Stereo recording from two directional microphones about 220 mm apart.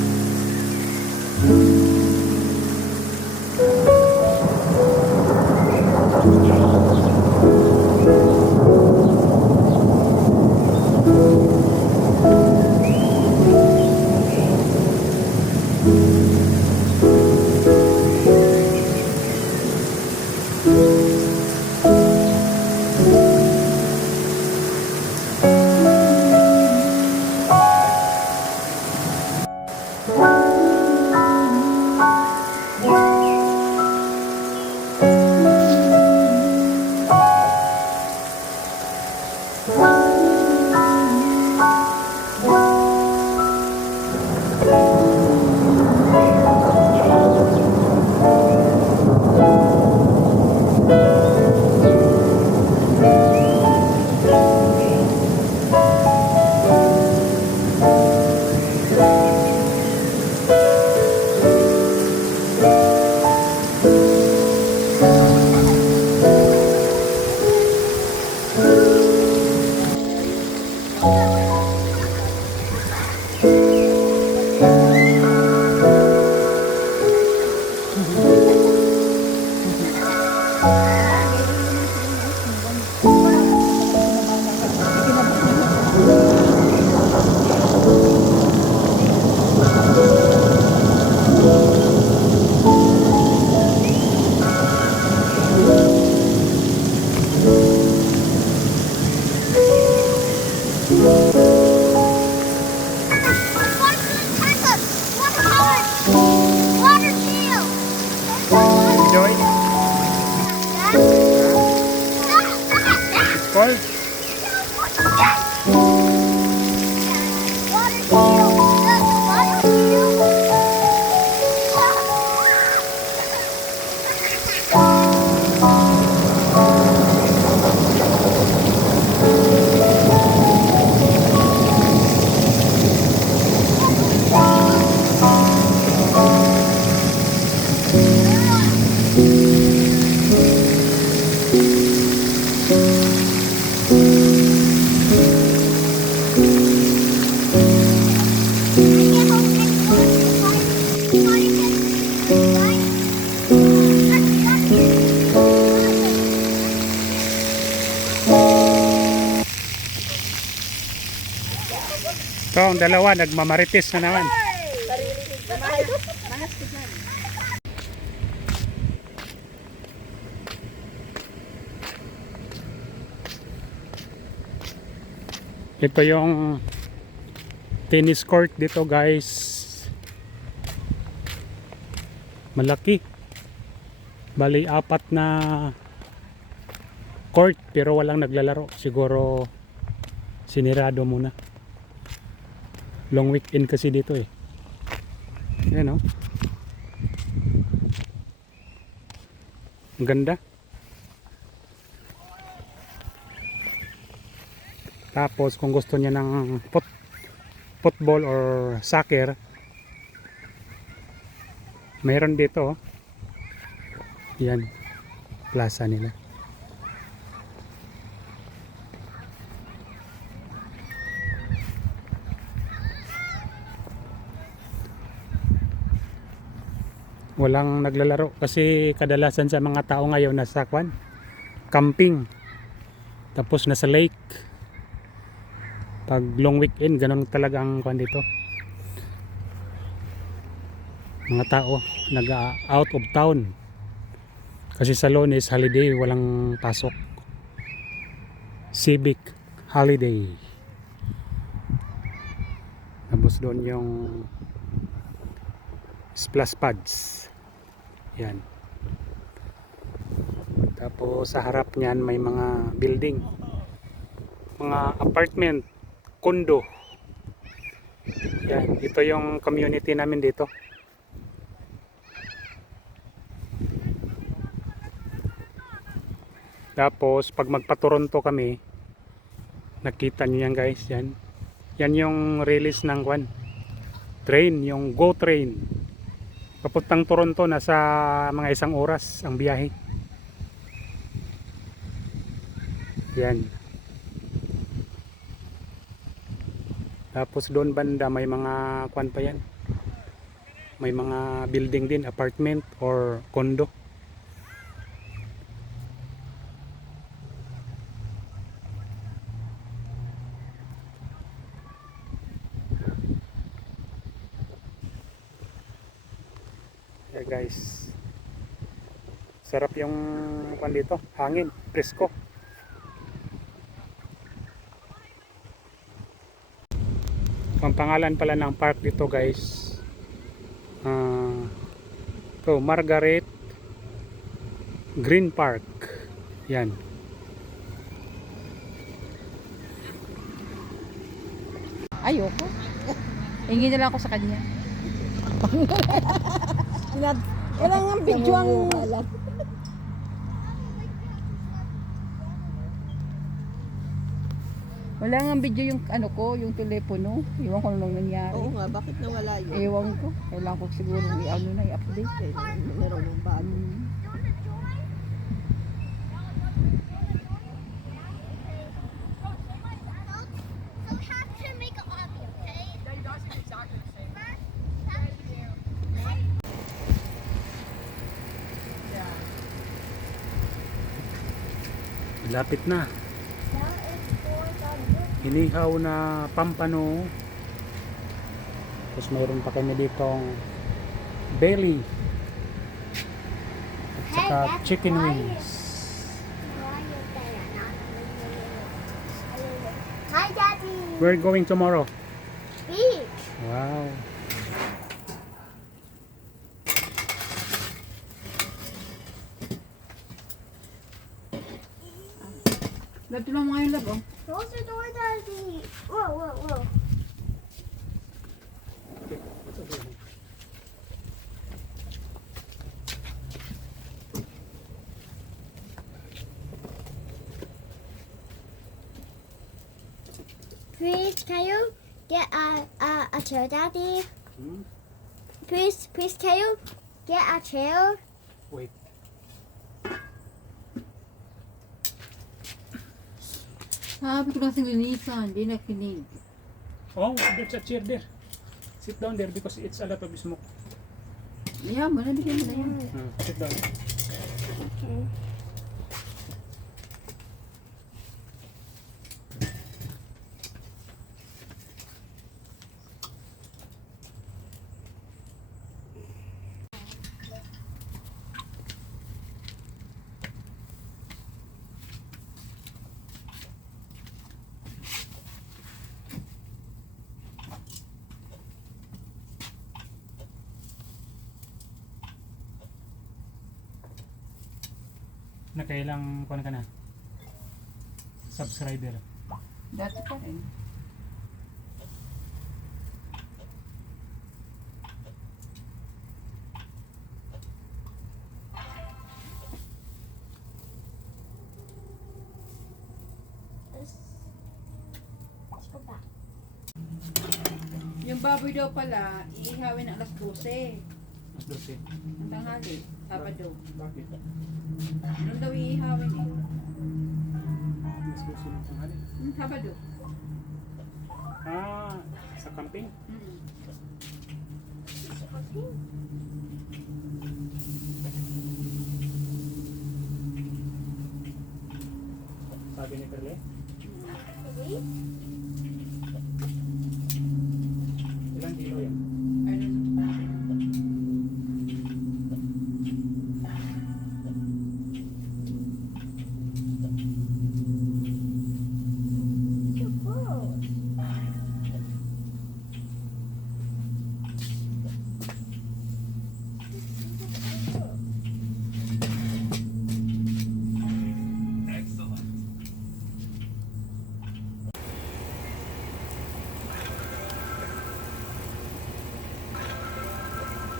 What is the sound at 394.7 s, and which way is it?
Speech, 15° left (ahead or behind).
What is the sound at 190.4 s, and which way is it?
Speech, 30° left (ahead or behind).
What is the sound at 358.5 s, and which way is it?
Speech, 25° right (ahead or behind).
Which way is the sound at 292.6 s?
55° left (ahead or behind).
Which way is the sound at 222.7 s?
50° left (ahead or behind).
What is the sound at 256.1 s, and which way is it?
Speech, 15° left (ahead or behind).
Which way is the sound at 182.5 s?
30° left (ahead or behind).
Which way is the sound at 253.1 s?
15° left (ahead or behind).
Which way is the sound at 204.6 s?
45° left (ahead or behind).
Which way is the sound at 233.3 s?
25° left (ahead or behind).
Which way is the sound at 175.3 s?
5° right (ahead or behind).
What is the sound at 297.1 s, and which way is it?
Speech, 10° left (ahead or behind).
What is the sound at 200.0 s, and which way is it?
Speech, 5° left (ahead or behind).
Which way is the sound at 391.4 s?
15° left (ahead or behind).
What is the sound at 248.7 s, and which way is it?
Speech, 35° left (ahead or behind).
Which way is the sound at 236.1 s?
25° left (ahead or behind).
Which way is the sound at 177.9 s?
25° left (ahead or behind).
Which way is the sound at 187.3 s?
20° left (ahead or behind).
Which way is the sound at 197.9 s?
Centre (ahead or behind).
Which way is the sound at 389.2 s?
15° left (ahead or behind).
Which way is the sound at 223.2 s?
50° left (ahead or behind).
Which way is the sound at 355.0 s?
15° right (ahead or behind).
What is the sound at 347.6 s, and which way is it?
Speech, 20° right (ahead or behind).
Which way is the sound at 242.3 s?
25° left (ahead or behind).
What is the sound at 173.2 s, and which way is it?
Vehicle, 5° right (ahead or behind).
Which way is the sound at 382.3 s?
15° left (ahead or behind).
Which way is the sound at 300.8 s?
10° left (ahead or behind).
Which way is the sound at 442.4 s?
Centre (ahead or behind).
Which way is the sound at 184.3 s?
30° left (ahead or behind).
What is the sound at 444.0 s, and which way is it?
Speech, 15° right (ahead or behind).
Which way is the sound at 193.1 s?
20° left (ahead or behind).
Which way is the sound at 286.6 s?
10° left (ahead or behind).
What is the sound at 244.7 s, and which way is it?
Speech, 25° left (ahead or behind).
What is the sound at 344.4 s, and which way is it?
Vehicle, 55° left (ahead or behind).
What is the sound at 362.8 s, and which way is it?
Speech, 35° right (ahead or behind).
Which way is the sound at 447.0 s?
20° left (ahead or behind).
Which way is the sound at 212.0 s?
10° left (ahead or behind).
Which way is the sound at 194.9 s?
Centre (ahead or behind).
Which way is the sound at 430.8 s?
45° left (ahead or behind).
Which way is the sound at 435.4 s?
50° left (ahead or behind).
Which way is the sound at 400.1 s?
10° left (ahead or behind).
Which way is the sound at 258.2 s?
10° left (ahead or behind).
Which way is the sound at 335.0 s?
5° left (ahead or behind).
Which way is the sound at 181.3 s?
5° right (ahead or behind).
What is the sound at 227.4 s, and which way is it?
A man's voice, 20° left (ahead or behind).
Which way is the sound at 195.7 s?
15° left (ahead or behind).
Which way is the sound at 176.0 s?
20° left (ahead or behind).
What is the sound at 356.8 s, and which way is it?
A child's voice, 15° right (ahead or behind).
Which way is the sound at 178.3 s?
15° left (ahead or behind).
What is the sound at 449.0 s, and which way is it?
Speech, 15° left (ahead or behind).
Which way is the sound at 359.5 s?
15° right (ahead or behind).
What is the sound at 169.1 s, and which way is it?
Vehicle, centre (ahead or behind).